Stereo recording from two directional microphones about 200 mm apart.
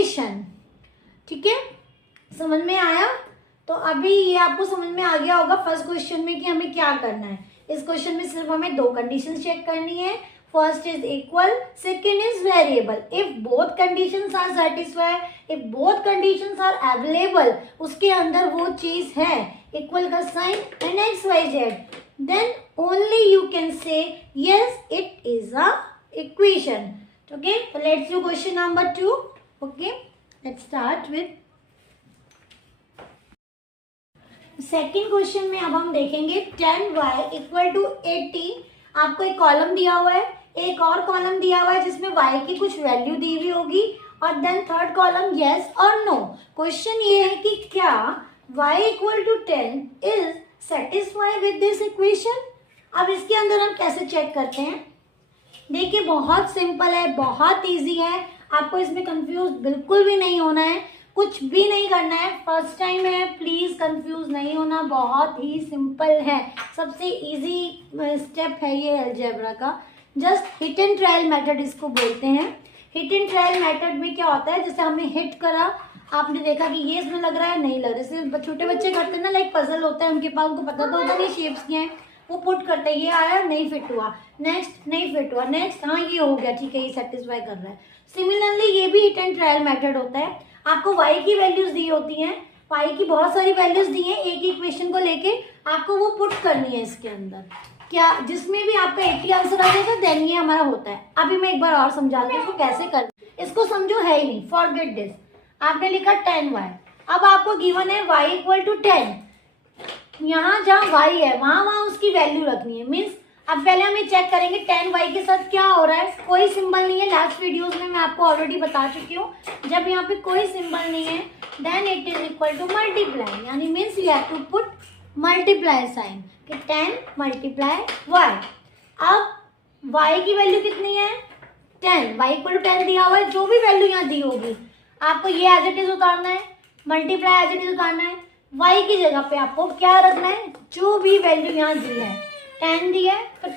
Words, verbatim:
ठीक है, समझ में आया? तो अभी ये आपको समझ में आ गया होगा फर्स्ट क्वेश्चन में कि हमें क्या करना है। इस क्वेश्चन में सिर्फ हमें दो कंडीशन चेक करनी है। First is equal, second is variable. If both conditions are satisfied, if both conditions are available, उसके अंदर वो चीज है इक्वल का sign and x Y Z, then only you can say yes it is a equation. Okay, let's do question number two. Okay, let's start with second question में। अब हम देखेंगे ten Y equal to eighty. आपको एक column दिया हुआ है, एक और कॉलम दिया हुआ है जिसमें y की कुछ वैल्यू दी हुई होगी, और देन थर्ड कॉलम येस और नो। क्वेश्चन ये है कि क्या y equal to ten is satisfied with this equation. अब इसके अंदर हम कैसे चेक करते हैं? देखिए, बहुत सिंपल है, बहुत इजी है। आपको इसमें कंफ्यूज बिल्कुल भी नहीं होना है, कुछ भी नहीं करना है। फर्स्ट टाइम है, प्लीज कंफ्यूज नहीं होना, बहुत ही सिंपल है। सबसे इजी स्टेप है ये अलजेब्रा का। Just hit and trial method इसको बोलते हैं। हिट एंड ट्रायल मेथड में क्या होता है, जैसे हमने हिट करा, आपने देखा कि ये इसमें लग रहा है, नहीं लग रहा। जैसे छोटे बच्चे करते हैं ना, लाइक पजल होता है उनके पास, उनको पता तो होता नहीं शेप्स क्या है, वो पुट करते हैं, ये आया नहीं फिट हुआ, नेक्स्ट नहीं फिट हुआ, नेक्स्ट हाँ ये हो गया, ठीक है ये सेटिस्फाई कर रहा है। सिमिलरली ये भी हिट एंड ट्रायल मेथड होता है। आपको y की वैल्यूज दी होती हैं, y की बहुत सारी वैल्यूज दी हैं एक इक्वेशन को लेके, आपको वो पुट करनी है इसके अंदर। क्या जिसमें भी आपका एटी आंसर आ जाएगा देन ये हमारा होता है। अभी मैं एक बार और समझाती हूँ इसको कैसे कर, इसको समझो है ही नहीं, फॉरगेट दिस। आपने लिखा टेन वाई, अब आपको गिवन है y इक्वल टू टेन। यहाँ जहाँ y है वहां वहां उसकी वैल्यू रखनी है। मीन्स अब पहले हम ये चेक करेंगे टेन वाई के साथ क्या हो रहा है। कोई सिंबल नहीं है, लास्ट वीडियोस में मैं आपको ऑलरेडी बता चुकी हूँ। जब यहाँ पे कोई सिंबल नहीं है then it is equal to multiply, यानी means you have to put multiply sign कि टेन मल्टीप्लाई वाई। अब y की वैल्यू कितनी है? Ten. y equal to ten दिया हुआ है, जो भी वैल्यू यहाँ दी होगी आपको ये एज इट इज उतारना है, मल्टीप्लाई एज इट इज उतारना है। y की जगह पे आपको क्या रखना है? जो भी वैल्यू यहाँ दी है, टेन दी है तो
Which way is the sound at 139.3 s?
10° left (ahead or behind).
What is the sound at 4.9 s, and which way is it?
A woman's voice, 15° left (ahead or behind).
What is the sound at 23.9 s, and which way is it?
A woman's voice, 15° left (ahead or behind).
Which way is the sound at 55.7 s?
10° left (ahead or behind).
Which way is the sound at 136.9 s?
10° left (ahead or behind).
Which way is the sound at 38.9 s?
20° left (ahead or behind).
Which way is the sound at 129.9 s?
10° left (ahead or behind).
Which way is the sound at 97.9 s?
15° left (ahead or behind).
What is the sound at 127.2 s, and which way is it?
A woman's voice, 15° left (ahead or behind).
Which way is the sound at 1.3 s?
15° left (ahead or behind).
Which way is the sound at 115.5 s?
10° left (ahead or behind).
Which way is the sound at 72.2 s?
15° left (ahead or behind).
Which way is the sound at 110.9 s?
10° left (ahead or behind).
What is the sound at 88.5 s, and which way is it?
A woman's voice, 15° left (ahead or behind).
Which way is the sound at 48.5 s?
15° left (ahead or behind).